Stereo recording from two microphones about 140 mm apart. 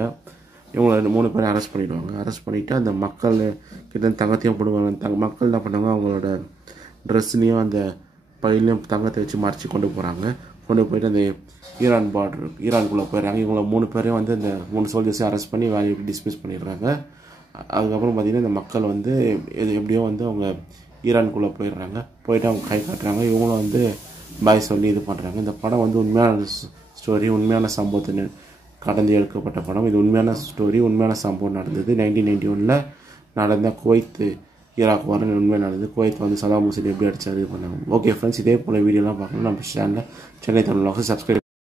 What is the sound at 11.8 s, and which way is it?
Speech, 20° right (ahead or behind).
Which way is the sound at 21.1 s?
25° right (ahead or behind).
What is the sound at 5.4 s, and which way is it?
Speech, 35° right (ahead or behind).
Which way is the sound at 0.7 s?
15° right (ahead or behind).